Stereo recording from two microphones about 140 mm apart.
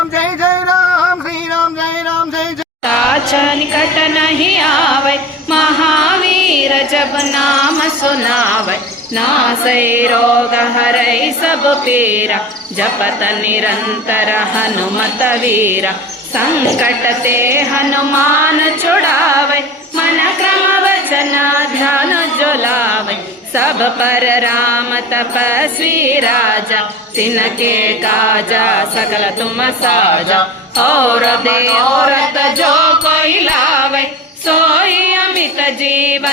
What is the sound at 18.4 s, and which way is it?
Music, 20° right (ahead or behind).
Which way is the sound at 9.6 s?
10° right (ahead or behind).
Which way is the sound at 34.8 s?
10° right (ahead or behind).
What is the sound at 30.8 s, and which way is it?
Music, 15° right (ahead or behind).